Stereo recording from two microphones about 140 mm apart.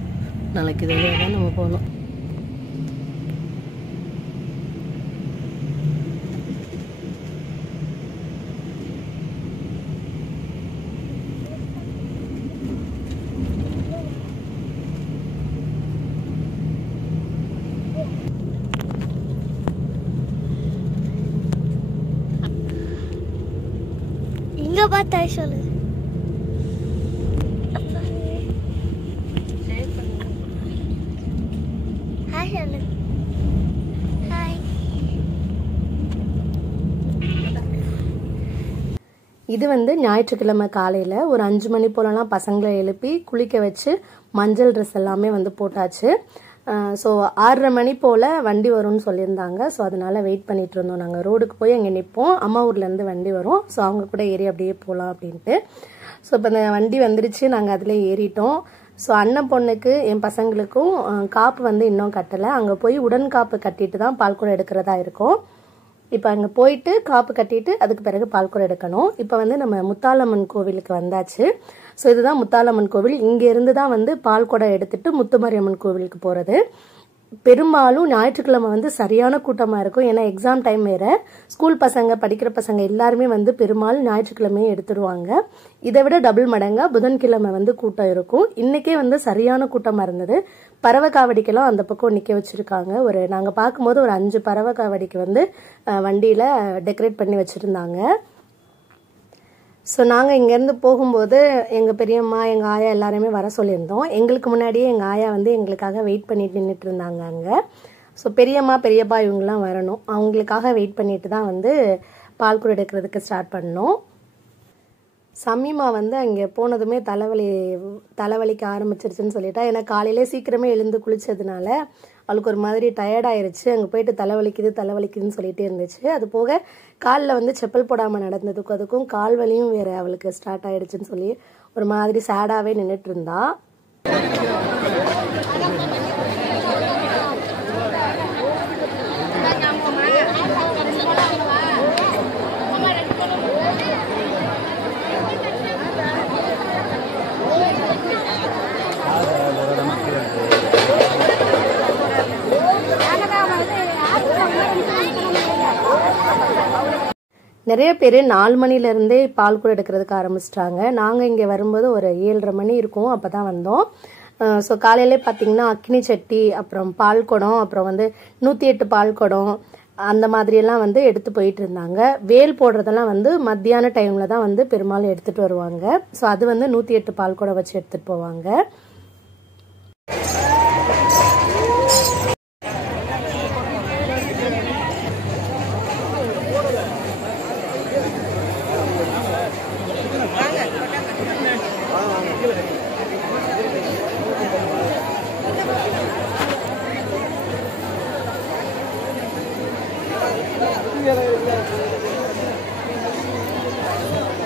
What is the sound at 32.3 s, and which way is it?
Vehicle, 15° left (ahead or behind).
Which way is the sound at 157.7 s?
15° right (ahead or behind).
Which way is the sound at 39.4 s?
15° right (ahead or behind).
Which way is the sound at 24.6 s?
5° right (ahead or behind).